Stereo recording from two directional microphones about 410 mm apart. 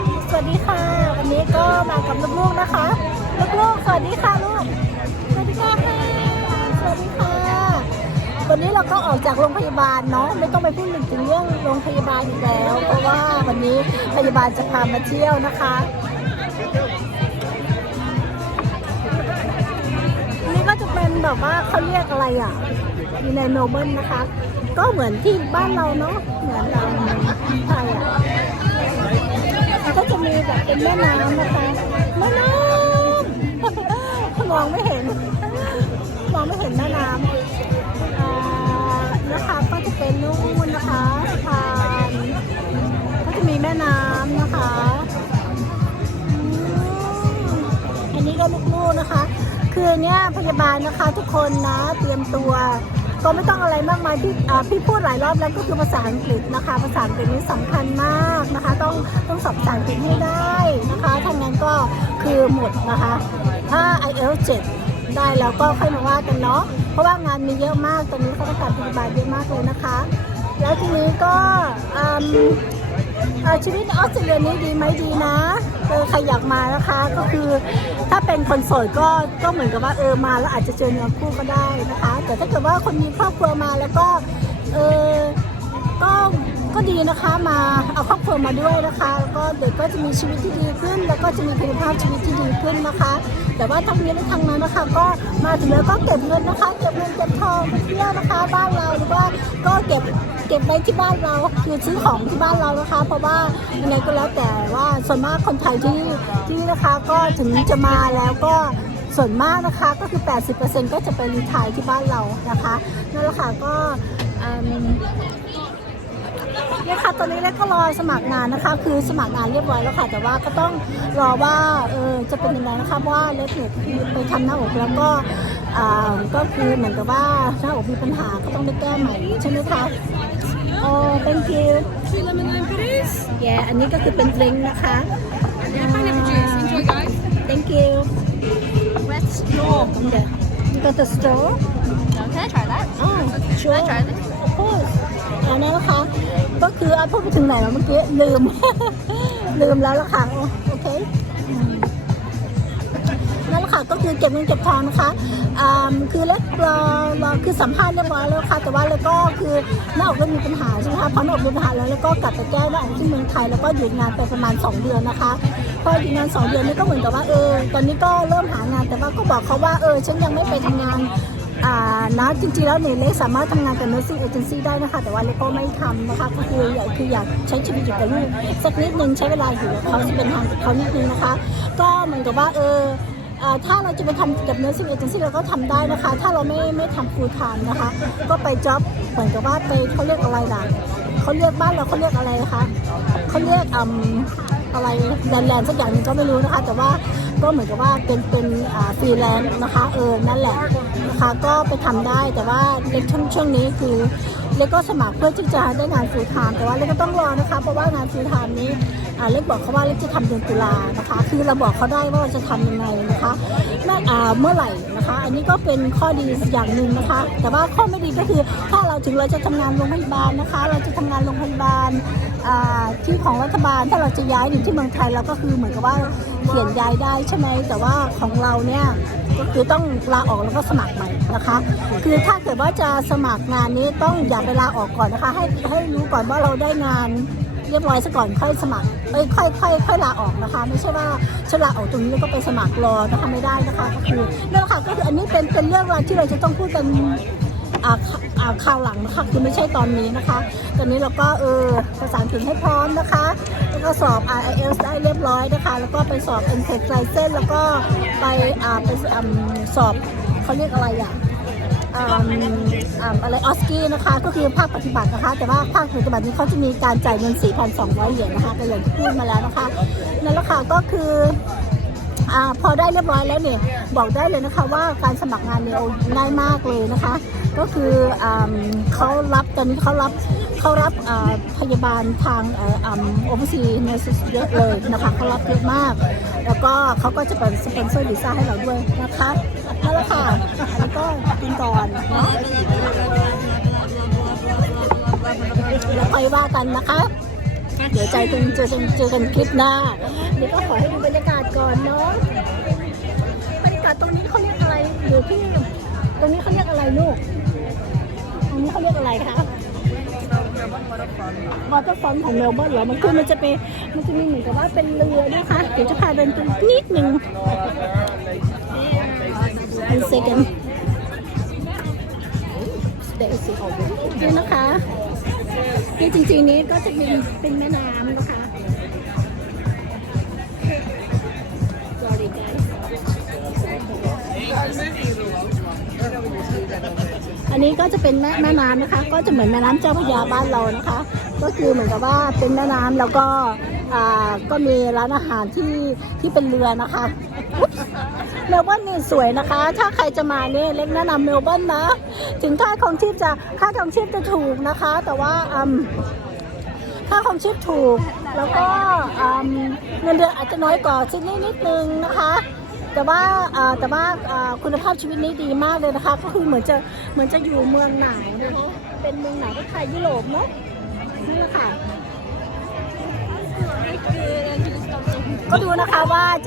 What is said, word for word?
สวัสดีค่ะวันนี้ก็มากับลูกๆนะคะลูกๆสวัสดีค่ะลูกสวัสดีค่ะสวัสดีค่ะวันนี้เราก็ออกจากโรงพยาบาลเนาะไม่ต้องไปพูดถึงเรื่องโรงพยาบาลอีกแล้วเพราะว่าวันนี้พยาบาลจะพามาเที่ยวนะคะนี่ก็จะเป็นแบบว่าเขาเรียกอะไรอ่ะอยู่ในเมลเบิร์นนะคะก็เหมือนที่บ้านเราเนาะเหมือนเราไทยอ่ะก็จะมีแบบเป็นแม่น้ำนะคะแม่น้ำมองไม่เห็นมองไม่เห็นแม่น้ำนะคะก็จะเป็นนู่นนะคะสะพานก็จะมีแม่น้ำนะคะอันนี้ก็ลูกๆนะคะคือเนี้ยพยาบาลนะคะทุกคนนะเตรียมตัวก็ไม่ต้องอะไรมากมายพี่พี่พูดหลายรอบแล้วก็คือภาษาอังกฤษนะคะภาษาอังกฤษนี้สำคัญมากนะคะต้องต้องสอบภาษาอังกฤษให้ได้นะคะถ้างั้นก็คือหมดนะคะถ้า ไอ เอล เจ็ดได้แล้วก็ค่อยมาว่ากันเนาะเพราะว่างานมีเยอะมากตอนนี้เขาต้องการพยาบาลเยอะมากเลยนะคะแล้วทีนี้ก็ชีวิตออสเตรเลียนี้ดีไหมดีนะเออใครอยากมานะคะก็คือถ้าเป็นคนโสดก็ก็เหมือนกับว่าเออมาแล้วอาจจะเจอเนื้อคู่ก็ได้นะคะแต่ถ้าเกิดว่าคนมีครอบครัวมาแล้วก็เออก็ก็ดีนะคะมาเอาครอบครัวมาด้วยนะคะแล้วก็เด็กก็จะมีชีวิตที่ดีขึ้นแล้วก็จะมีคุณภาพชีวิตที่ดีขึ้นนะคะแต่ว่าทั้งนี้และทั้งนั้นนะคะก็มาถึงแล้วก็เก็บเงินนะคะเก็บเงินเก็บทองไปเที่ยวนะคะบ้านเราหรือว่าก็เก็บเก็บไว้ที่บ้านเราคือซื้อของที่บ้านเรานะคะเพราะว่ายังไงก็แล้วแต่ว่าส่วนมากคนไทยที่ที่นะคะก็ถึงจะมาแล้วก็ส่วนมากนะคะก็คือ แปดสิบเปอร์เซ็นต์ ก็จะเป็นไทยที่บ้านเรานะคะนั่นแหละค่ะก็เนี่ยค่ะตอนนี้เล็กก็รอสมัครงานนะคะคือสมัครงานเรียบร้อยแล้วค่ะแต่ว่าก็ต้องรอว่าเออจะเป็นยังไงนะคะเพราะว่าเล็กเนี่ยไปทำหน้าอกแล้วก็อ่าก็คือเหมือนกับว่าหน้าอกมีปัญหาก็ต้องไปแก้ใหม่ใช่ไหมคะโอ้ thank you yeah อันนี้ก็คือเป็นดริงก์นะคะ thank you where's the straw you got the straw can I try that oh sure can I try this of courseอันนี้นะคะก็คือพูดไปถึงไหนแล้วเมื่อกี้ลืม ลืมแล้วล่ะค่ะโอเคนั่นแหละค่ะก็คือเก็บเงินเก็บทองนะคะคือเล็กรอรอคือสัมภาษณ์เรียบร้อยแล้วค่ะแต่ว่าเล็กก็คือหน้าอกเริ่มมีปัญหาใช่ไหมคะพอหน้าอกมีปัญหาแล้วแล้วก็กลับไปแก้หน้าอกที่เมืองไทยแล้วก็หยุดงานไปประมาณสองเดือนนะคะพอหยุดงานสองเดือนนี่ก็เหมือนกับว่าเออตอนนี้ก็เริ่มหางานแต่ว่าก็บอกเขาว่าเออฉันยังไม่ไปทำงานอ่านะจริงๆแล้วเนี่ยเล็กสามารถทำงานกับ nursing agency ได้นะคะแต่ว่าเล็กก็ไม่ทำนะคะก็คืออยากคืออยากใช้ชีวิตอยู่กับลูกสักนิดนึงใช้เวลาอยู่กับเขาจะเป็นทางกับเขานิดนึงนะคะก็เหมือนกับว่าเออถ้าเราจะไปทำกับ nursing agency เราก็ทำได้นะคะถ้าเราไม่ไม่ทำ full time นะคะก็ไป job เหมือนกับว่าไปเขาเรียกอะไรล่ะเขาเรียกบ้านเราเขาเรียกอะไรคะเขาเรียกอืม อะไรแลนด์ๆสักอย่างนึงก็ไม่รู้นะคะแต่ว่าก็เหมือนกับว่าเป็นเป็นฟรีแลนซ์นะคะเออนั่นแหละนะคะก็ไปทำได้แต่ว่าในช่วงนี้คือเล็กก็สมัครเพื่อที่จะได้งานฟูลไทม์แต่ว่าเล็กก็ต้องรอนะคะเพราะว่างานฟูลไทม์นี้เล็กบอกเขาว่าเล็กจะทำเดือนตุลานะคะคือเราบอกเขาได้ว่าเราจะทำยังไงนะคะเมื่อไหร่นะคะอันนี้ก็เป็นข้อดีอย่างหนึ่งนะคะแต่ว่าข้อไม่ดีก็คือถ้าเราถึงเราจะทำงานโรงพยาบาลนะคะเราจะทำงานโรงพยาบาลที่ของรัฐบาลถ้าเราจะย้ายอยู่ที่เมืองไทยเราก็คือเหมือนกับว่าเขียนย้ายได้ใช่ไหมแต่ว่าของเราเนี่ยก็คือต้องลาออกแล้วก็สมัครใหม่นะคะคือถ้าเกิดว่าจะสมัครงานนี้ต้องอย่าไปลาออกก่อนนะคะให้ให้รู้ก่อนว่าเราได้งานเรียบร้อยซะก่อนค่อยสมัครเอ้ยค่อยค่อยค่อยลาออกนะคะไม่ใช่ว่าฉันลาออกตรงนี้แล้วก็ไปสมัครรอนะคะไม่ได้นะคะก็คือนั่นแหละค่ะก็คืออันนี้เป็นเป็นเรื่องราวที่เราจะต้องพูดกันอ่าอ่าข่าวหลังนะคะคือไม่ใช่ตอนนี้นะคะตอนนี้เราก็เออภาษาอังกฤษให้พร้อมนะคะแล้วก็สอบ ไอ ไอ เอล ได้เรียบร้อยนะคะแล้วก็ไปสอบ เอ็น เทค License แล้วก็ไปอ่าไปอ่าสอบเขาเรียกอะไรอ่ะอ่าอ่าอะไรออสกี้นะคะก็คือภาคปฏิบัตินะคะแต่ว่าภาคปฏิบัตินี้เขาจะมีการจ่ายเงิน สี่พันสองร้อย เหรียญนะคะก็อย่างที่พูดมาแล้วนะคะนั่นแหละค่ะก็คืออ่าพอได้เรียบร้อยแล้วเนี่ยบอกได้เลยนะคะว่าการสมัครงานเนี่ยง่ายมากเลยนะคะก็คืออ่าเขารับตอนนี้เขารับเขารับอ่าพยาบาลทางอ่าอ่าโอเวอร์ซีเนอร์สเยอะเลยนะคะเขารับเยอะมากแล้วก็เขาก็จะเป็นสปอนเซอร์วีซ่าให้เราด้วยนะคะนั่นแหละค่ะแล้วก็กินก่อนเนาะแล้วค่อยว่ากันนะคะเดี๋ยวใจเจอเจอเจอกันคลิปหน้าเดี๋ยวก็ขอให้ดูบรรยากาศก่อนเนาะบรรยากาศตรงนี้เขาเรียกอะไรอยู่ที่ตรงนี้เขาเรียกอะไรลูกตรงนี้เขาเรียกอะไรคะวอเตอร์ฟอนต์ของเมลเบิร์นเหรอมันคือมันจะเป็นมันจะมีเหมือนกับว่าเป็นเรือนะคะเดี๋ยวจะพาเดินตรงนิดนึงone second นี่นะคะนี่จริงๆนี้ก็จะเป็นเป็นแม่น้ำนะคะ sorry guys อันนี้ก็จะเป็นแม่แม่น้ำนะคะก็จะเหมือนแม่น้ำเจ้าพระยาบ้านเรานะคะก็คือเหมือนกับว่าเป็นแม่น้ำแล้วก็อ่าก็มีร้านอาหารที่ที่เป็นเรือนะคะเมลเบิร์นนี่สวยนะคะถ้าใครจะมาเนี่ยเล็กแนะนำเมลเบิร์นนะถึงค่าครองชีพจะค่าครองชีพจะถูกนะคะแต่ว่าอืมค่าครองชีพถูกแล้วก็เงินเดือนอาจจะน้อยกว่าซิดนีย์นิดนึงนะคะแต่ว่าแต่ว่าคุณภาพชีวิตนี้ดีมากเลยนะคะก็คือเหมือนจะเหมือนจะอยู่เมืองหนาวนะคะเป็นเมืองหนาวที่ไทยยุโรปเนาะนี่แหละค่ะก็ดูนะคะว่า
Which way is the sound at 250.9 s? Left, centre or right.
Centre.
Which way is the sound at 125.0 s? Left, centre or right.
Centre.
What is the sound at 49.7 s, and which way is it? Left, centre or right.
Speech, centre.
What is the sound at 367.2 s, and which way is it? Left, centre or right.
A woman's voice, right.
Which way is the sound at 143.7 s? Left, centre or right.
Centre.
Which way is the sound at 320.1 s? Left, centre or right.
Centre.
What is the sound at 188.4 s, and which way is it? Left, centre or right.
Speech, centre.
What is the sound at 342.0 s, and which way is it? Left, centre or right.
Speech, centre.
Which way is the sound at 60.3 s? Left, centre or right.
Centre.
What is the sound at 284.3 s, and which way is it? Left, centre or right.
Music, centre.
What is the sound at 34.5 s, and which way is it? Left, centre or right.
Speech, centre.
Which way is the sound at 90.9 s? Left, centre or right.
Centre.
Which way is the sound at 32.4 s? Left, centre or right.
Centre.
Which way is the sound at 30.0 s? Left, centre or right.
Centre.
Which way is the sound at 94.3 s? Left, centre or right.
Centre.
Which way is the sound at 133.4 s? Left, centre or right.
Right.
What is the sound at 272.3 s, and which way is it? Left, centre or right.
Speech, centre.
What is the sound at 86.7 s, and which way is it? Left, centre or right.
Speech, centre.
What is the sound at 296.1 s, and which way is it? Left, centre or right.
Music, centre.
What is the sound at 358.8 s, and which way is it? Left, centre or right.
Music, centre.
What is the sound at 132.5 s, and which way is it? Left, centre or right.
Speech, centre.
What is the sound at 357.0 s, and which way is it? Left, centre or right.
Speech, centre.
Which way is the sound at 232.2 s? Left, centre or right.
Centre.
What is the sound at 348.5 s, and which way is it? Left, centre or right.
Speech, centre.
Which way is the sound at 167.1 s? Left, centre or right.
Centre.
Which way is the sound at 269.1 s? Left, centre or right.
Centre.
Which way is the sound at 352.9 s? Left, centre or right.
Centre.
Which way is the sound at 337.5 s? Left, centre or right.
Centre.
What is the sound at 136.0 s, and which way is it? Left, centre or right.
Insect, right.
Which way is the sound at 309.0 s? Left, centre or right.
Centre.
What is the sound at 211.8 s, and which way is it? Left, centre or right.
Speech, centre.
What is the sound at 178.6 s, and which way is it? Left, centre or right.
Speech, centre.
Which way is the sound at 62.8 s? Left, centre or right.
Centre.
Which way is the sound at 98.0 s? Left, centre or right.
Centre.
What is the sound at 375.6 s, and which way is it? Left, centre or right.
Music, centre.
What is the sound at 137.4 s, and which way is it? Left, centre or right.
Music, right.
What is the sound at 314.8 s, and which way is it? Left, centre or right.
Speech, right.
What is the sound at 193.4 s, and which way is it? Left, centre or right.
Speech, centre.